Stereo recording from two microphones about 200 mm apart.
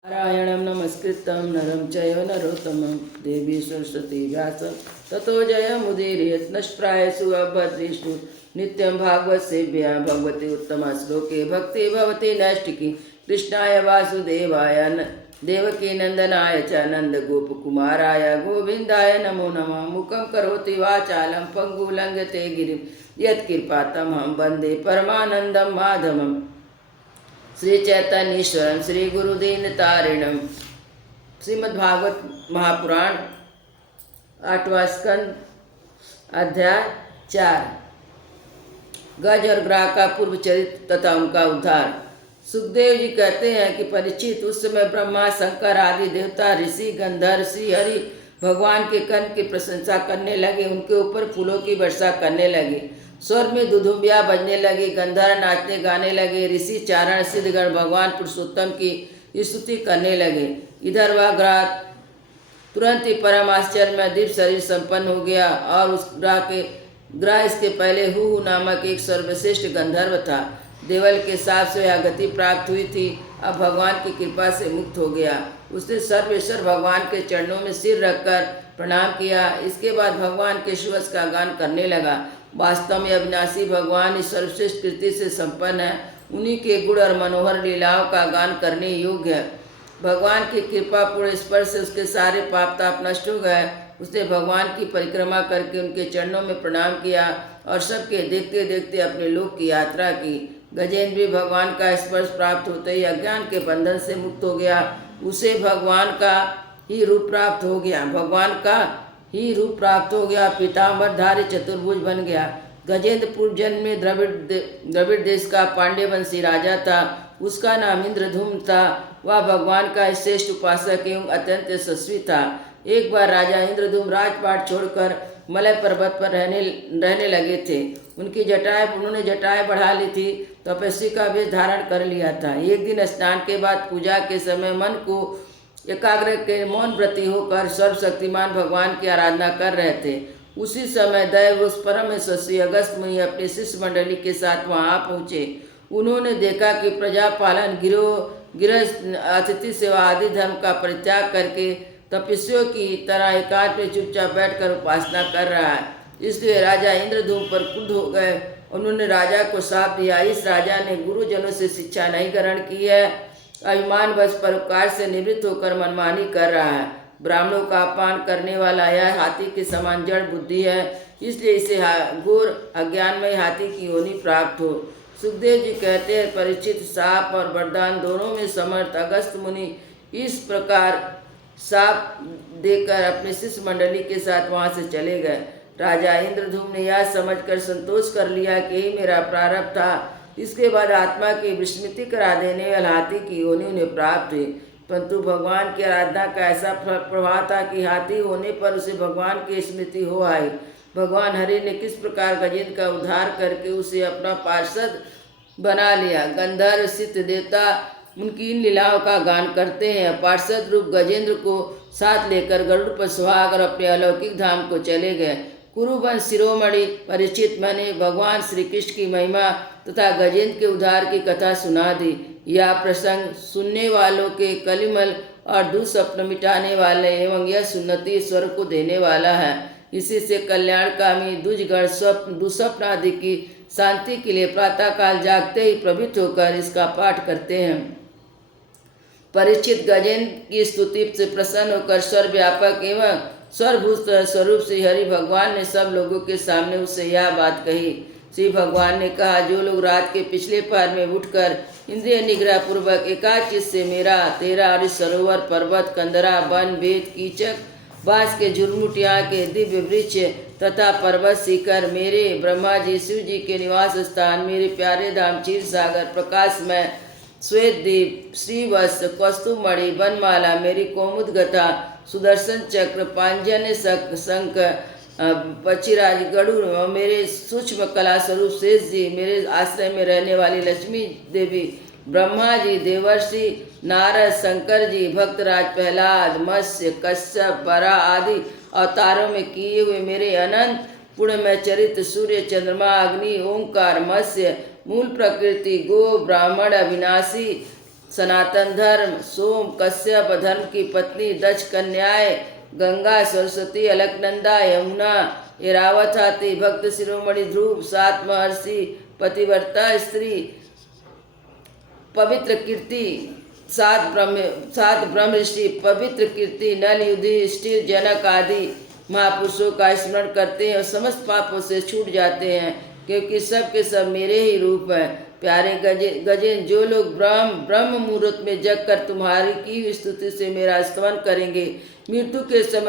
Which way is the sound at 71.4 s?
60° right (ahead or behind).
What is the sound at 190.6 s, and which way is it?
Speech, 60° right (ahead or behind).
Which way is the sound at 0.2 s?
60° right (ahead or behind).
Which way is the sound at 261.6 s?
55° right (ahead or behind).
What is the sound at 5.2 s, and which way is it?
Speech, 60° right (ahead or behind).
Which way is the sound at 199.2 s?
60° right (ahead or behind).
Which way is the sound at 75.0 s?
60° right (ahead or behind).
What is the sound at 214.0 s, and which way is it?
A man's voice, 55° right (ahead or behind).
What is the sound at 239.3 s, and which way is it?
Speech, 55° right (ahead or behind).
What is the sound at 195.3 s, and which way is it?
Speech, 60° right (ahead or behind).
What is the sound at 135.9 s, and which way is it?
Speech, 60° right (ahead or behind).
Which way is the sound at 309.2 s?
55° right (ahead or behind).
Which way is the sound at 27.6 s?
60° right (ahead or behind).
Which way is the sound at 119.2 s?
60° right (ahead or behind).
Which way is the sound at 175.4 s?
60° right (ahead or behind).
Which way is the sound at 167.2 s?
60° right (ahead or behind).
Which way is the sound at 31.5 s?
55° right (ahead or behind).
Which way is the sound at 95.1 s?
60° right (ahead or behind).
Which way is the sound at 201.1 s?
60° right (ahead or behind).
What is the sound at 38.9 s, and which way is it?
Speech, 60° right (ahead or behind).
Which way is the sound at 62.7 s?
60° right (ahead or behind).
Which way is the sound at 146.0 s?
60° right (ahead or behind).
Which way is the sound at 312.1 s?
55° right (ahead or behind).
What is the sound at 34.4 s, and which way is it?
Speech, 60° right (ahead or behind).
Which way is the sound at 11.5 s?
60° right (ahead or behind).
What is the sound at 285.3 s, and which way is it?
A man's voice, 55° right (ahead or behind).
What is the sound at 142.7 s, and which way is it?
Speech, 60° right (ahead or behind).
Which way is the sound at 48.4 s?
60° right (ahead or behind).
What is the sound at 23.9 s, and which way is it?
Speech, 55° right (ahead or behind).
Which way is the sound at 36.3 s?
60° right (ahead or behind).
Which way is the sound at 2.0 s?
65° right (ahead or behind).